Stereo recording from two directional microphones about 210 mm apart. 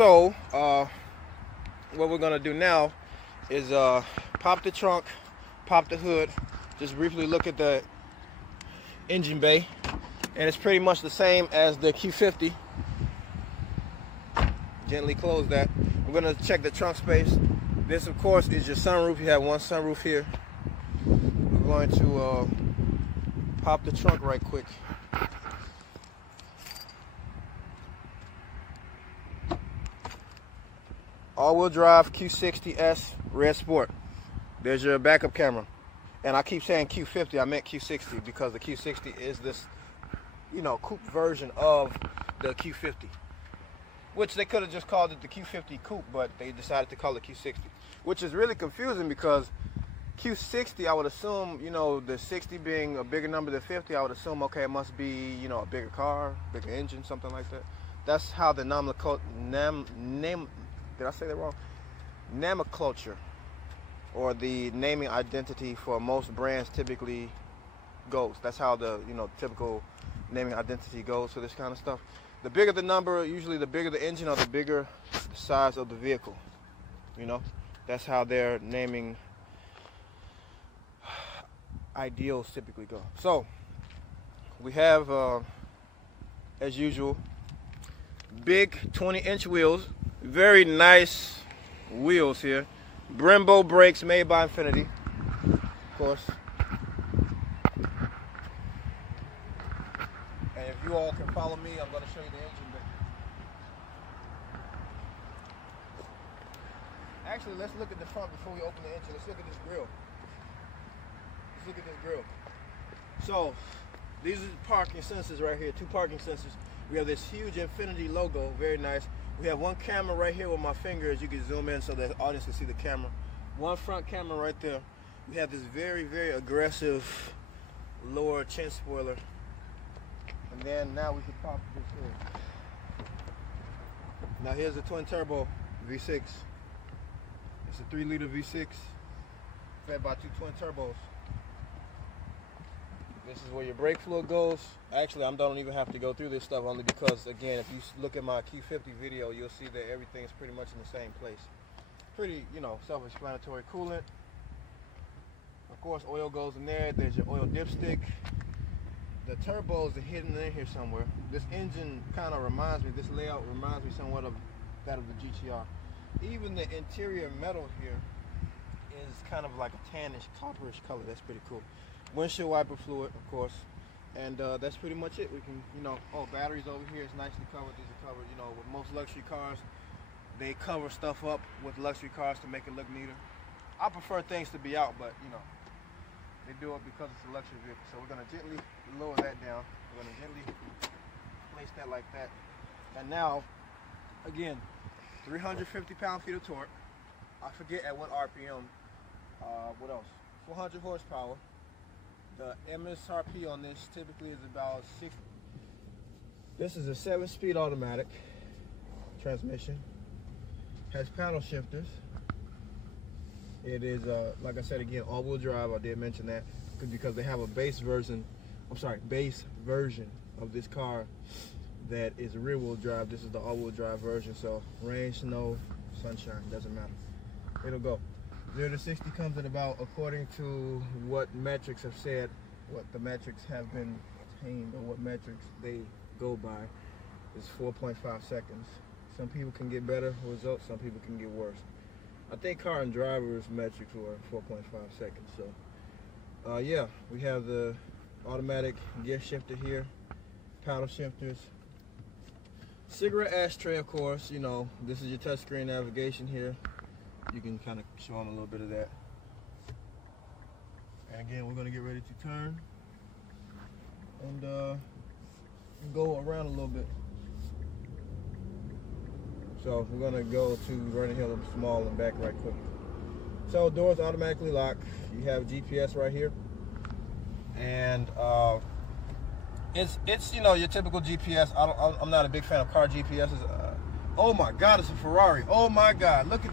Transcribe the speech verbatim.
So uh, what we're gonna do now is uh, pop the trunk, pop the hood, just briefly look at the engine bay, and it's pretty much the same as the Q fifty. Gently close that. We're gonna check the trunk space. This, of course, is your sunroof. You have one sunroof here. We're going to uh, pop the trunk right quick. All-wheel drive Q sixty S Red Sport. There's your backup camera. And I keep saying Q fifty, I meant Q sixty because the Q sixty is this, you know, coupe version of the Q fifty. Which they could have just called it the Q fifty coupe, but they decided to call it Q sixty. Which is really confusing because Q sixty, I would assume, you know, the sixty being a bigger number than fifty, I would assume, okay, it must be, you know, a bigger car, bigger engine, something like that. That's how the nomenclature, nam, name, did I say that wrong? Nomenclature, or the naming identity for most brands typically goes. That's how the, you know, typical naming identity goes for this kind of stuff. The bigger the number, usually the bigger the engine or the bigger the size of the vehicle. You know, that's how their naming ideals typically go. So we have, uh, as usual, big twenty inch wheels, very nice wheels here. Brembo brakes made by Infiniti, of course. And if you all can follow me, I'm going to show you the engine bay. Actually, let's look at the front before we open the engine. Let's look at this grill. Let's look at this grill. So, these are the parking sensors right here, two parking sensors. We have this huge Infiniti logo, very nice. We have one camera right here with my fingers. You can zoom in so the audience can see the camera. One front camera right there. We have this very, very aggressive lower chin spoiler. And then now we can pop this here. Now here's the twin turbo V six. It's a three liter V six fed by two twin turbos. This is where your brake fluid goes. Actually, I don't even have to go through this stuff only because, again, if you look at my Q fifty video, you'll see that everything's pretty much in the same place. Pretty, you know, self-explanatory. Coolant. Of course, oil goes in there. There's your oil dipstick. The turbos are hidden in here somewhere. This engine kind of reminds me, this layout reminds me somewhat of that of the G T R. Even the interior metal here is kind of like a tannish, copperish color. That's pretty cool. Windshield wiper fluid, of course, and uh, that's pretty much it. We can, you know, oh, batteries over here is nicely covered. These are covered, you know, with most luxury cars, they cover stuff up with luxury cars to make it look neater. I prefer things to be out, but, you know, they do it because it's a luxury vehicle. So we're going to gently lower that down. We're going to gently place that like that. And now, again, three hundred fifty pound feet of torque. I forget at what R P M. Uh, what else? four hundred horsepower. The M S R P on this typically is about sixty. This is a seven speed automatic transmission. Has paddle shifters. It is, uh, like I said again, all-wheel drive. I did mention that because they have a base version. I'm sorry, base version of this car that is rear-wheel drive. This is the all-wheel drive version. So rain, snow, sunshine, doesn't matter. It'll go. zero to sixty comes in about, according to what metrics have said, what the metrics have been attained, or what metrics they go by, is four point five seconds. Some people can get better results, some people can get worse. I think car and driver's metrics were four point five seconds. So, uh, yeah, we have the automatic gear shifter here, paddle shifters, cigarette ashtray, of course. You know, this is your touchscreen navigation here. You can kind of show them a little bit of that. And again, we're going to get ready to turn and uh, go around a little bit. So we're going to go to Vernon Hills Mall and back right quick. So doors automatically lock. You have G P S right here. And uh, it's, it's you know, your typical G P S. I don't, I'm not a big fan of car G P Ss. Uh, oh my God, it's a Ferrari. Oh my God, look at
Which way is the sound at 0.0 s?
Centre (ahead or behind).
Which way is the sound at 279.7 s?
30° left (ahead or behind).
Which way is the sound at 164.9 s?
30° right (ahead or behind).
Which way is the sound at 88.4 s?
Centre (ahead or behind).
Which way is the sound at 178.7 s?
30° right (ahead or behind).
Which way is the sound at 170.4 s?
35° right (ahead or behind).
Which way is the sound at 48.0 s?
5° left (ahead or behind).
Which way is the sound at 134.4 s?
35° right (ahead or behind).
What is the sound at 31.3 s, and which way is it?
Speech, 15° left (ahead or behind).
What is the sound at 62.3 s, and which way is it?
Speech, centre (ahead or behind).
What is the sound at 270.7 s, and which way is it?
Speech, 30° right (ahead or behind).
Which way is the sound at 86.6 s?
Centre (ahead or behind).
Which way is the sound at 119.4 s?
45° left (ahead or behind).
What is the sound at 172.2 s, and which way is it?
Speech, 25° right (ahead or behind).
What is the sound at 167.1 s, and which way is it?
Speech, 30° right (ahead or behind).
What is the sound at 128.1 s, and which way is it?
Speech, 40° left (ahead or behind).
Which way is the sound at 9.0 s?
35° right (ahead or behind).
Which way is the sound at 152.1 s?
25° right (ahead or behind).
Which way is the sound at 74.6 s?
15° right (ahead or behind).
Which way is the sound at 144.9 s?
30° right (ahead or behind).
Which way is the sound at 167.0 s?
30° right (ahead or behind).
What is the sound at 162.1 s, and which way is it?
Speech, 35° right (ahead or behind).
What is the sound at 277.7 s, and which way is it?
Speech, 50° left (ahead or behind).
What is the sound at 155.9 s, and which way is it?
Speech, 30° right (ahead or behind).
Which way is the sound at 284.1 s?
50° left (ahead or behind).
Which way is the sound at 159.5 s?
45° right (ahead or behind).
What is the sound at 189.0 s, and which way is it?
Speech, 5° left (ahead or behind).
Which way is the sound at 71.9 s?
5° right (ahead or behind).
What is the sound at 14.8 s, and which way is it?
Speech, 10° right (ahead or behind).